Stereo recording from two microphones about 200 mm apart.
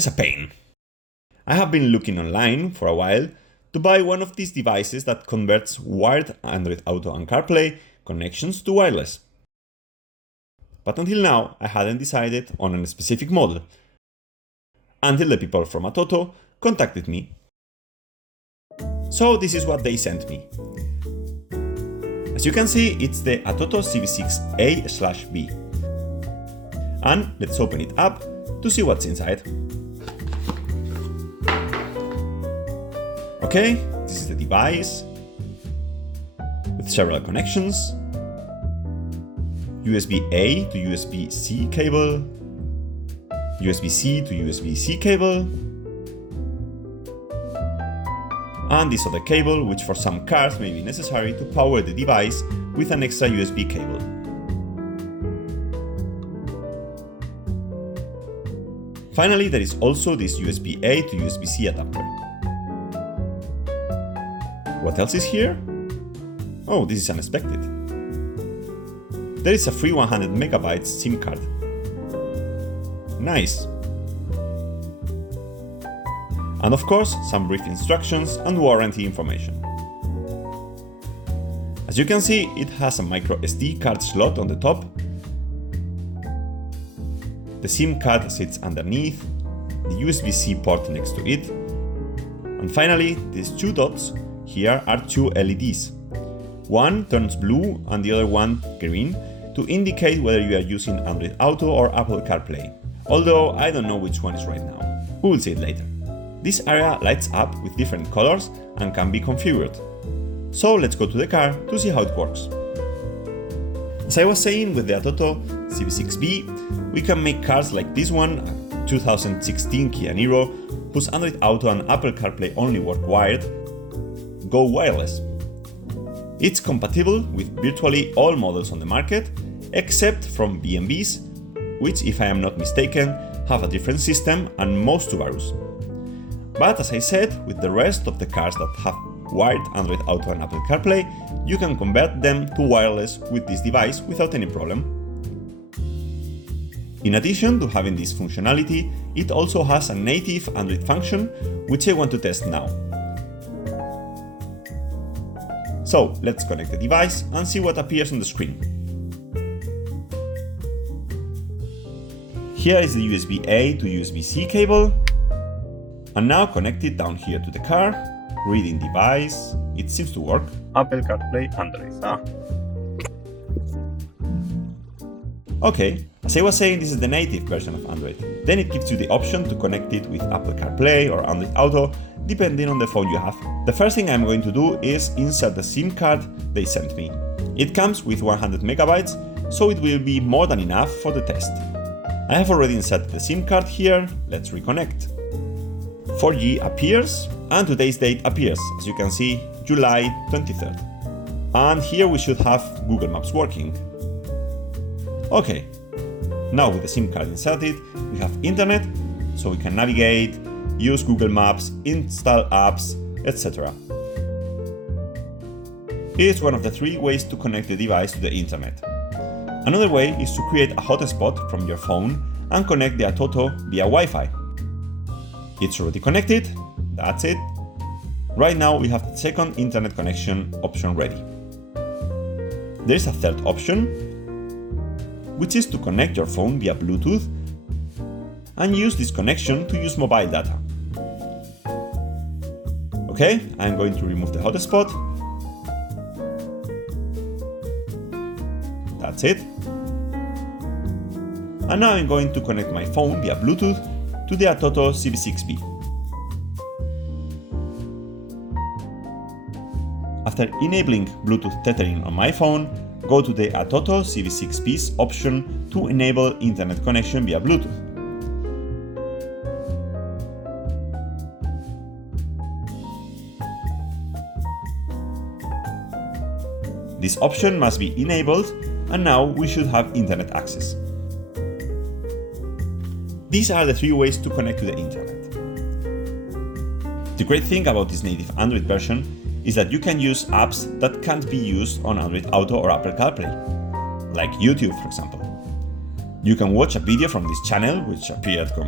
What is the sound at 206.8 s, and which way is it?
Speech, 35° left (ahead or behind).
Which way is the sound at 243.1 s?
35° left (ahead or behind).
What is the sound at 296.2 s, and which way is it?
Speech, 35° left (ahead or behind).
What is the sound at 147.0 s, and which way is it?
Speech, 40° left (ahead or behind).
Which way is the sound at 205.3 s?
35° left (ahead or behind).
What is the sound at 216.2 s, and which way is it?
Speech, 35° left (ahead or behind).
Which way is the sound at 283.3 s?
40° left (ahead or behind).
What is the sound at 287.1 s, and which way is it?
Speech, 35° left (ahead or behind).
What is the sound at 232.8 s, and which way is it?
Speech, 35° left (ahead or behind).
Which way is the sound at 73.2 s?
40° left (ahead or behind).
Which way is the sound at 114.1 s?
45° left (ahead or behind).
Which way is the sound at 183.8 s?
35° left (ahead or behind).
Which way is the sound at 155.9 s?
40° left (ahead or behind).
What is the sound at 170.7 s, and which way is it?
Speech, centre (ahead or behind).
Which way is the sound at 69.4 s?
40° left (ahead or behind).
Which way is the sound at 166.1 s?
35° left (ahead or behind).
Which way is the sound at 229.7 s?
35° left (ahead or behind).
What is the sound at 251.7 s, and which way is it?
Speech, 35° left (ahead or behind).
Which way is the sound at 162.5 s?
35° left (ahead or behind).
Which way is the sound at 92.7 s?
40° left (ahead or behind).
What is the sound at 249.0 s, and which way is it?
Music, 35° left (ahead or behind).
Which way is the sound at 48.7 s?
40° left (ahead or behind).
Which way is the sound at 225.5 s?
35° left (ahead or behind).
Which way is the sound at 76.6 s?
40° left (ahead or behind).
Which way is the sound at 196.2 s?
40° left (ahead or behind).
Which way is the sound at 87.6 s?
40° left (ahead or behind).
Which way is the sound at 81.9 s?
40° left (ahead or behind).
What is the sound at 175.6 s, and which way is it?
Speech, 35° left (ahead or behind).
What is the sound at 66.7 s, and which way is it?
Speech, 40° left (ahead or behind).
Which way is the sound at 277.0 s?
35° left (ahead or behind).